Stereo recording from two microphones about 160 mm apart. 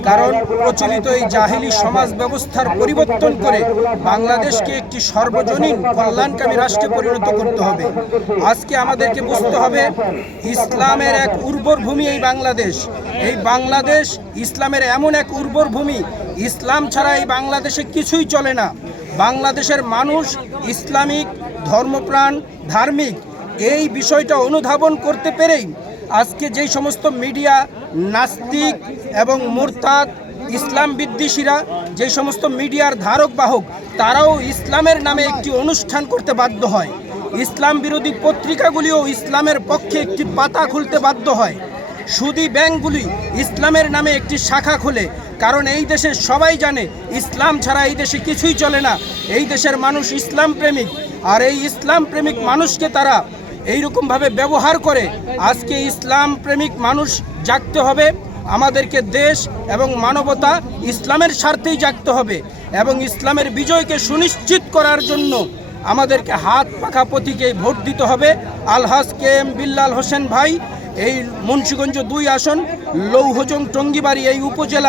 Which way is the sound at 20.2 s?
30° right (ahead or behind).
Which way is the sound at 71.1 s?
30° right (ahead or behind).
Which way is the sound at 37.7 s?
30° right (ahead or behind).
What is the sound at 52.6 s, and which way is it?
Speech, 30° right (ahead or behind).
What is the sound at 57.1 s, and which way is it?
A man's voice, 30° right (ahead or behind).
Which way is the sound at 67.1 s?
30° right (ahead or behind).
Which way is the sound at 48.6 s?
10° right (ahead or behind).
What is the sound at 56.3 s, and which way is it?
Speech, 5° right (ahead or behind).